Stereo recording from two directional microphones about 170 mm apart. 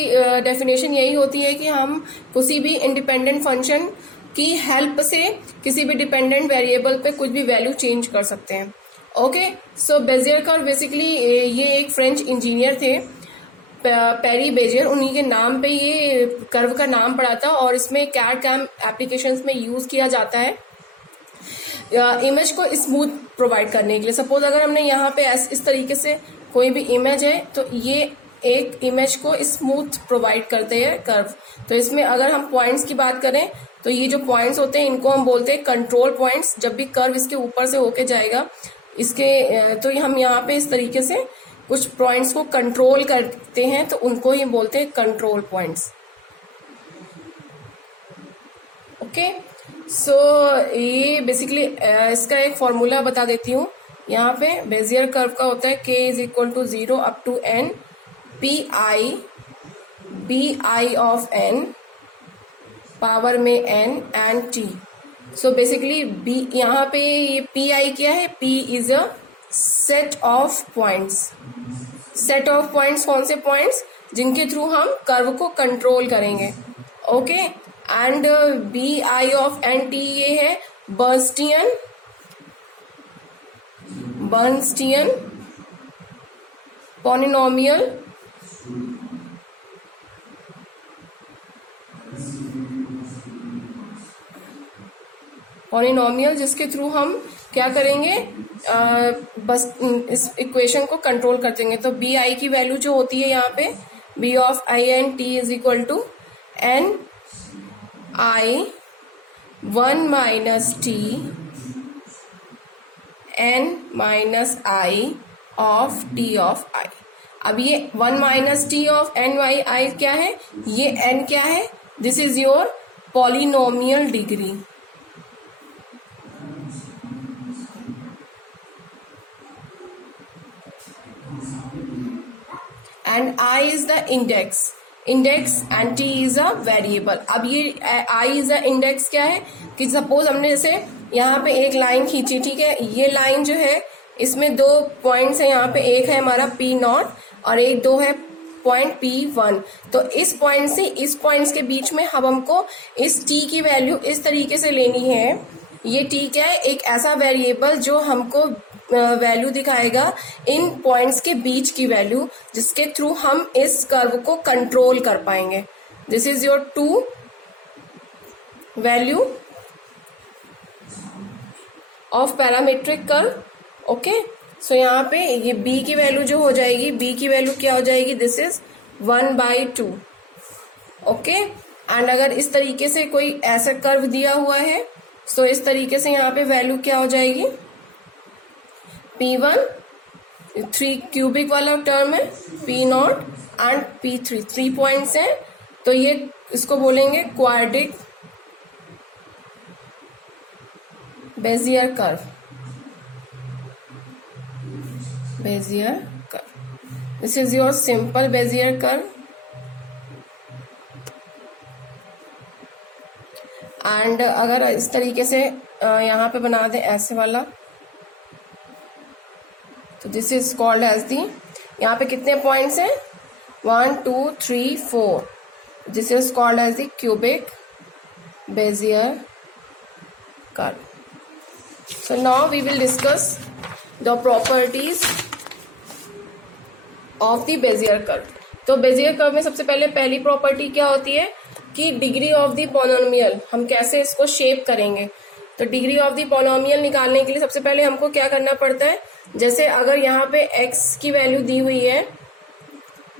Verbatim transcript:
Definition यही होती है कि हम किसी भी इंडिपेंडेंट फंक्शन की हेल्प से किसी भी डिपेंडेंट वेरिएबल पे कुछ भी वैल्यू चेंज कर सकते हैं। ओके, सो बेजियर कर्व बेसिकली ये एक फ्रेंच इंजीनियर थे, पेरी बेजियर, उन्हीं के नाम पे ये कर्व का नाम पड़ा था और इसमें कैड कैम एप्लीकेशंस में यूज किया जाता है इमेज को स्मूथ प्रोवाइड करने के लिए। सपोज अगर हमने यहाँ पे इस तरीके से कोई भी इमेज है तो ये एक इमेज को स्मूथ प्रोवाइड करते हैं कर्व। तो इसमें अगर हम पॉइंट्स की बात करें तो ये जो पॉइंट्स होते हैं इनको हम बोलते हैं कंट्रोल पॉइंट्स। जब भी कर्व इसके ऊपर से होके जाएगा इसके तो हम यहाँ पे इस तरीके से कुछ पॉइंट्स को कंट्रोल करते हैं तो उनको ही बोलते हैं कंट्रोल पॉइंट्स। ओके, सो ये बेसिकली इसका एक फॉर्मूला बता देती हूँ। यहाँ पे बेजियर कर्व का होता है k is equal to zero up to n P I B I of n power में n and t। So basically b यहाँ पे ये पी आई क्या है, p is a set of points. Set of points कौन से points, जिनके through हम कर्व को कंट्रोल करेंगे। Okay, and B I of N T ये है बर्नस्टीन बर्नस्टीन पॉलिनोमियल पॉलिनोमियल जिसके थ्रू हम क्या करेंगे, आ, बस इस इक्वेशन को कंट्रोल कर देंगे। तो बी आई की वैल्यू जो होती है यहाँ पे B of I N T is equal to N I one minus T N minus I of T of आई। अब ये one minus T of N Y आई क्या है, ये एन क्या है, this is your polynomial degree. And I is the index index and T is a variable. अब ये I is a index क्या है कि सपोज हमने जैसे यहाँ पे एक लाइन खींची, ठीक है, ये लाइन जो है इसमें दो पॉइंट्स है, यहाँ पे एक है हमारा पी नॉट और एक दो है पॉइंट पी वन। तो इस पॉइंट से इस पॉइंट्स के बीच में हम हमको इस टी की वैल्यू इस तरीके से लेनी है। ये टी क्या है, एक ऐसा वेरिएबल जो हमको वैल्यू दिखाएगा इन पॉइंट्स के बीच की वैल्यू, जिसके थ्रू हम इस कर्व को कंट्रोल कर पाएंगे। This is your to value of parametric curve. Okay, सो यहाँ पे ये b की वैल्यू जो हो जाएगी, b की वैल्यू क्या हो जाएगी, this is one by two. Okay, and अगर इस तरीके से कोई ऐसा कर्व दिया हुआ है सो इस तरीके से यहाँ पे वैल्यू क्या हो जाएगी, पी वन थ्री क्यूबिक वाला टर्म है, P not and P three three points हैं, तो ये इसको बोलेंगे quadric Bezier curve Bezier curve. This is your simple Bezier curve and अगर इस तरीके से यहाँ पे बना दे ऐसे वाला तो this is called as the, यहाँ पे कितने पॉइंट्स हैं, one two three four, this is called as the cubic Bezier curve. So now we will discuss the properties of the Bezier curve. तो बेजियर कर्व में सबसे पहले पहली property क्या होती है कि डिग्री ऑफ द पॉलिनोमियल, हम कैसे इसको शेप करेंगे। तो डिग्री ऑफ द पॉलिनोमियल निकालने के लिए सबसे पहले हमको क्या करना पड़ता है, जैसे अगर यहाँ पे x की वैल्यू दी हुई है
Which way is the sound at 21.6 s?
30° left (ahead or behind).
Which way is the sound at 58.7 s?
30° left (ahead or behind).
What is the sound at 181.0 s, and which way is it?
A woman's voice, 35° left (ahead or behind).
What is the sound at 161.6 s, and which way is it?
A woman's voice, 30° left (ahead or behind).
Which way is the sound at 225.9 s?
30° left (ahead or behind).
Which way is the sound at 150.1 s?
30° left (ahead or behind).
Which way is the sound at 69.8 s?
30° left (ahead or behind).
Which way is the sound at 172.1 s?
30° left (ahead or behind).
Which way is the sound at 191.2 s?
35° left (ahead or behind).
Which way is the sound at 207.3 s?
30° left (ahead or behind).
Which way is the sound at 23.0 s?
30° left (ahead or behind).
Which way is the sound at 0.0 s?
25° left (ahead or behind).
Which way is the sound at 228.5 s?
30° left (ahead or behind).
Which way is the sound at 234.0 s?
30° left (ahead or behind).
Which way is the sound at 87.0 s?
30° left (ahead or behind).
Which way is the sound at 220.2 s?
25° left (ahead or behind).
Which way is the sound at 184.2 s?
30° left (ahead or behind).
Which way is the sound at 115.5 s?
30° left (ahead or behind).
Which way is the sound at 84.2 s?
30° left (ahead or behind).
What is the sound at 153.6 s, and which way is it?
A woman's voice, 30° left (ahead or behind).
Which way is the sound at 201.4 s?
30° left (ahead or behind).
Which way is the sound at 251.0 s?
30° left (ahead or behind).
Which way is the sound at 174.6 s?
35° left (ahead or behind).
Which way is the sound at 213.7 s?
30° left (ahead or behind).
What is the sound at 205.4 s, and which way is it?
A woman's voice, 40° left (ahead or behind).